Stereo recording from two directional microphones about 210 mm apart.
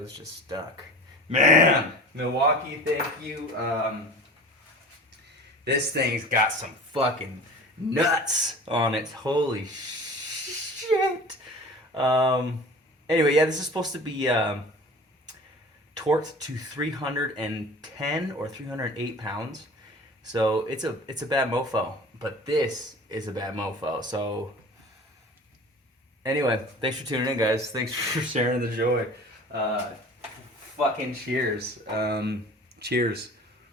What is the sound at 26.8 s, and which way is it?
Speech, 20° right (ahead or behind).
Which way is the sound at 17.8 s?
20° right (ahead or behind).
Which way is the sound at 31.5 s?
50° right (ahead or behind).